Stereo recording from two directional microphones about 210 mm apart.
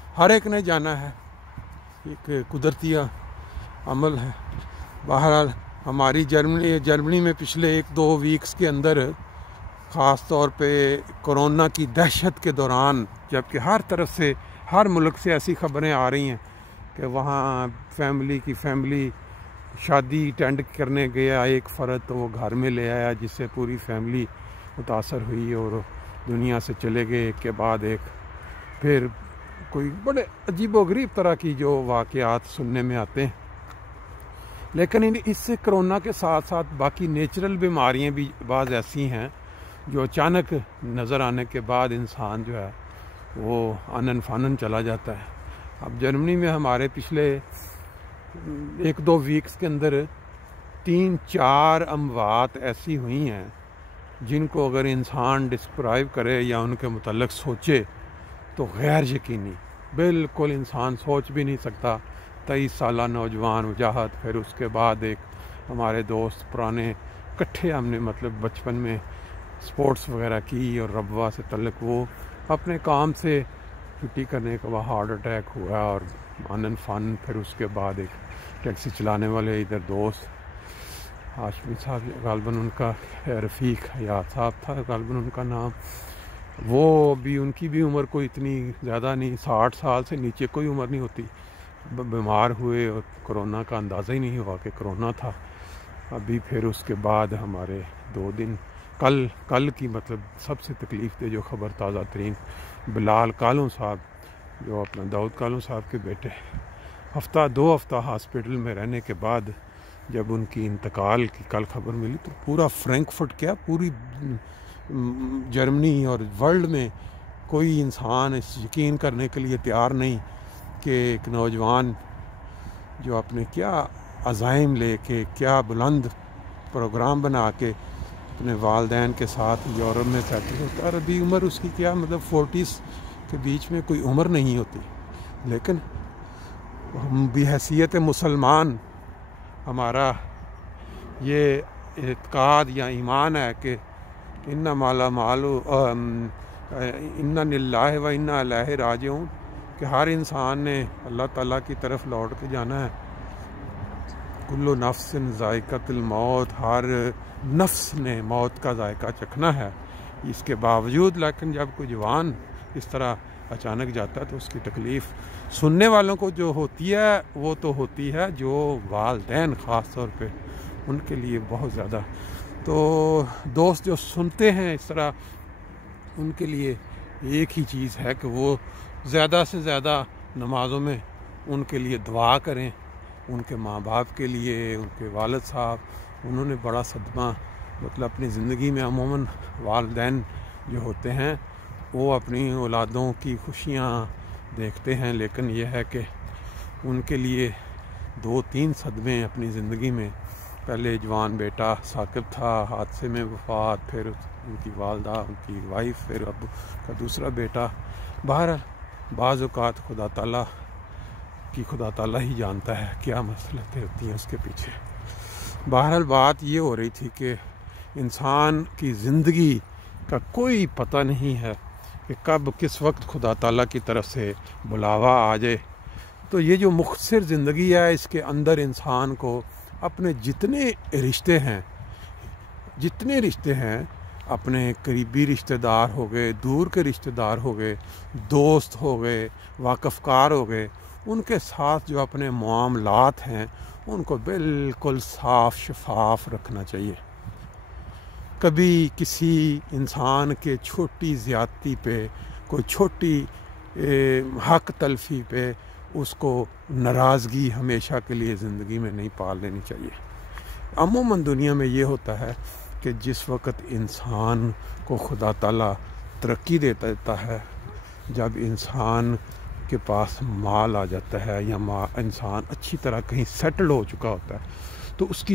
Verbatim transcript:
हर एक ने जाना है, एक कुदरती अमल है। बहरहाल हमारी जर्मनी जर्मनी में पिछले एक दो वीक्स के अंदर ख़ास तौर पे कोरोना की दहशत के दौरान, जबकि हर तरफ से हर मुल्क से ऐसी ख़बरें आ रही हैं कि वहाँ फैमिली की फैमिली शादी अटेंड करने गया एक फ़र्द, तो वो घर में ले आया जिससे पूरी फैमिली मुतासर हुई और दुनिया से चले गए एक के बाद एक। फिर कोई बड़े अजीबोगरीब तरह की जो वाक़यात सुनने में आते हैं। लेकिन इससे कोरोना के साथ साथ बाकी नेचुरल बीमारियां भी बाज़ ऐसी हैं जो अचानक नज़र आने के बाद इंसान जो है वो आनन फानन चला जाता है। अब जर्मनी में हमारे पिछले एक दो वीक्स के अंदर तीन चार अमवात ऐसी हुई हैं जिनको अगर इंसान डिस्क्राइब करे या उनके मुतल्लिक़ सोचे तो गैर यकीनी, बिल्कुल इंसान सोच भी नहीं सकता। तेईस साल नौजवान मुजाहिद, फिर उसके बाद एक हमारे दोस्त पुराने इकट्ठे हमने मतलब बचपन में स्पोर्ट्स वगैरह की और रब्वा से तल्लुक़, वो अपने काम से छुट्टी करने के बाद हार्ट अटैक हुआ और आनन फानन। फिर उसके बाद एक टैक्सी चलाने वाले इधर दोस्त हाशमी साहब, गालबन उनका रफ़ीक हयात साहब था गालबन उनका नाम, वो भी उनकी भी उम्र कोई इतनी ज़्यादा नहीं, साठ साल से नीचे कोई उम्र नहीं होती, बीमार हुए और कोरोना का अंदाज़ा ही नहीं हुआ कि कोरोना था। अभी फिर उसके बाद हमारे दो दिन कल कल की मतलब सबसे तकलीफ़ दे जो ख़बर ताज़ा तरीन, बिलाल कालों साहब जो अपना दाऊद कालों साहब के बेटे, हफ्ता दो हफ्ता हॉस्पिटल में रहने के बाद जब उनकी इंतकाल की कल खबर मिली तो पूरा फ्रैंकफर्ट क्या पूरी जर्मनी और वर्ल्ड में कोई इंसान इस यकीन करने के लिए तैयार नहीं कि एक नौजवान जो अपने क्या अज़ाइम लेके क्या बुलंद प्रोग्राम बना के अपने वालदैन के साथ यूरोप में सेटल होता है। और अभी उम्र उसकी क्या मतलब फोर्टीज़ के बीच में कोई उम्र नहीं होती, लेकिन हम भी हैसियत मुसलमान हमारा ये एतकाद या ईमान है कि इन्ना माला मालू इन्ना लिल्लाहि व इन्ना इलैहि राजिऊन, कि हर इंसान ने अल्लाह ताला की तरफ लौट के जाना है। कुल्लु नफ्सिन ज़ाइक़तुल मौत, हर नफ्स ने मौत का जायका चखना है। इसके बावजूद लेकिन जब कोई जवान इस तरह अचानक जाता है तो उसकी तकलीफ़ सुनने वालों को जो होती है वो तो होती है, जो वालदैन ख़ास तौर पे उनके लिए बहुत ज़्यादा। तो दोस्त जो सुनते हैं इस तरह, उनके लिए एक ही चीज़ है कि वो ज़्यादा से ज़्यादा नमाज़ों में उनके लिए दुआ करें, उनके माँ बाप के लिए, उनके वालिद साहब, उन्होंने बड़ा सदमा मतलब अपनी ज़िंदगी में अमूमन वालिदैन जो होते हैं वो अपनी औलादों की खुशियाँ देखते हैं, लेकिन यह है कि उनके लिए दो तीन सदमे अपनी ज़िंदगी में, पहले जवान बेटा साकिब था हादसे में वफ़ात, फिर उनकी वालदा, उनकी वाइफ, फिर अब का दूसरा बेटा। बाहर बाज़ औक़ात खुदा ताला की खुदा ताला ही जानता है क्या मसलतें होती हैं उसके पीछे। बहरहाल बात ये हो रही थी कि इंसान की ज़िंदगी का कोई पता नहीं है कि कब किस वक्त खुदा ताला की तरफ से बुलावा आ जाए। तो ये जो मुख्तसर ज़िंदगी है इसके अंदर इंसान को अपने जितने रिश्ते हैं जितने रिश्ते हैं अपने करीबी रिश्तेदार हो गए, दूर के रिश्तेदार हो गए, दोस्त हो गए, वाकफ़कार हो गए, उनके साथ जो अपने मामलात हैं उनको बिल्कुल साफ शफाफ रखना चाहिए। कभी किसी इंसान के छोटी ज़्यादती पे, कोई छोटी हक तलफी पे उसको नाराज़गी हमेशा के लिए ज़िंदगी में नहीं पाल लेनी चाहिए। अमूमन दुनिया में ये होता है कि जिस वक़्त इंसान को खुदा ताला तरक्की देता है, जब इंसान के पास माल आ जाता है या इंसान अच्छी तरह कहीं सेटल हो चुका होता है, तो उसकी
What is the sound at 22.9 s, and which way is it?
Speech, 5° right (ahead or behind).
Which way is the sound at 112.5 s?
25° left (ahead or behind).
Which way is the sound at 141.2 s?
5° left (ahead or behind).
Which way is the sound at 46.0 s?
5° right (ahead or behind).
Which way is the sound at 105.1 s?
Centre (ahead or behind).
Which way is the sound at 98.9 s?
5° right (ahead or behind).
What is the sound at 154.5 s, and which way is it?
Speech, 15° left (ahead or behind).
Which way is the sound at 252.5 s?
15° left (ahead or behind).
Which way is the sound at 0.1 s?
20° left (ahead or behind).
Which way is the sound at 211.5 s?
10° left (ahead or behind).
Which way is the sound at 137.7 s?
10° left (ahead or behind).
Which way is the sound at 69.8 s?
10° right (ahead or behind).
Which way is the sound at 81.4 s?
5° right (ahead or behind).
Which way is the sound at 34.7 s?
5° right (ahead or behind).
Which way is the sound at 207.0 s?
15° left (ahead or behind).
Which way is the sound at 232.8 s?
15° left (ahead or behind).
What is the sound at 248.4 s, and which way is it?
Speech, 15° left (ahead or behind).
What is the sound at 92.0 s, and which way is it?
Speech, 5° right (ahead or behind).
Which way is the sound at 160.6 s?
10° left (ahead or behind).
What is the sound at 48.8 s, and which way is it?
Speech, 10° right (ahead or behind).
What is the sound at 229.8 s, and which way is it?
Speech, 15° left (ahead or behind).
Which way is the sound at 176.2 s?
10° left (ahead or behind).